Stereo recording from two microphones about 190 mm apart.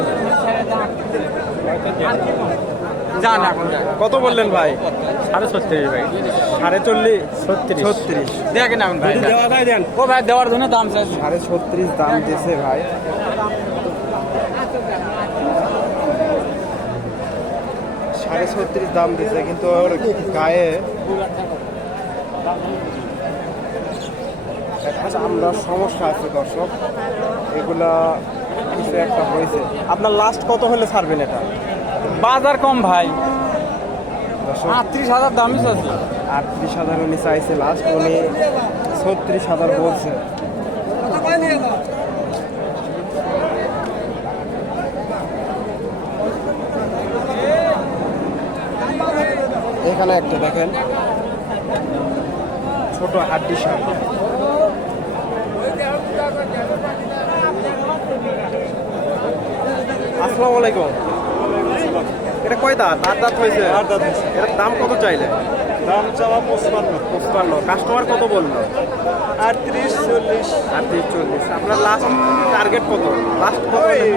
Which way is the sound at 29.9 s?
15° left (ahead or behind).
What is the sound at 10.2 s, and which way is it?
A man's voice, 10° right (ahead or behind).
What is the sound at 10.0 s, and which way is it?
Speech, 10° left (ahead or behind).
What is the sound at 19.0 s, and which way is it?
Speech, centre (ahead or behind).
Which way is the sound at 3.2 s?
5° right (ahead or behind).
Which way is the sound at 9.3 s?
55° left (ahead or behind).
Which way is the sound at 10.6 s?
25° right (ahead or behind).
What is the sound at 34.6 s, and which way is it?
Speech, 15° left (ahead or behind).